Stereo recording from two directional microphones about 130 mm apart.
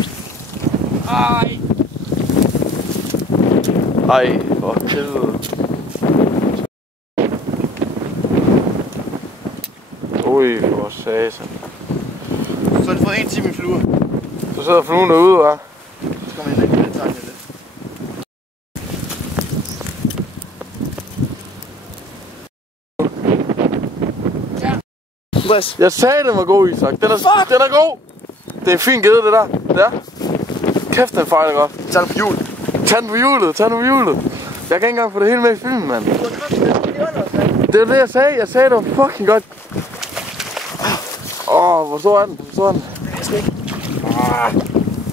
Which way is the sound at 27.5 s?
25° right (ahead or behind).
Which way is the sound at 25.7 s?
25° right (ahead or behind).